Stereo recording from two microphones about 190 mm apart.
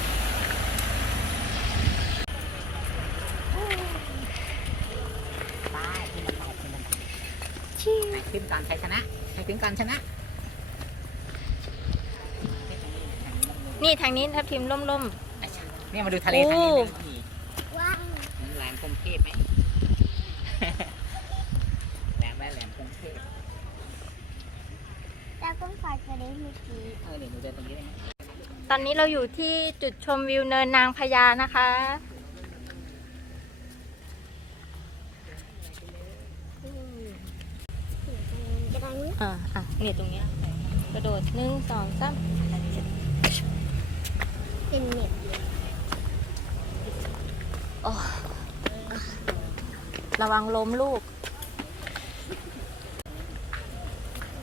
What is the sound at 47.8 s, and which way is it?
Speech, 25° right (ahead or behind).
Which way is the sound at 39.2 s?
15° right (ahead or behind).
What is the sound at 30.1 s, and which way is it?
A woman's voice, 5° left (ahead or behind).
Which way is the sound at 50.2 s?
15° right (ahead or behind).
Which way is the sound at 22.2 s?
45° left (ahead or behind).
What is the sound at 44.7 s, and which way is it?
Speech, 80° right.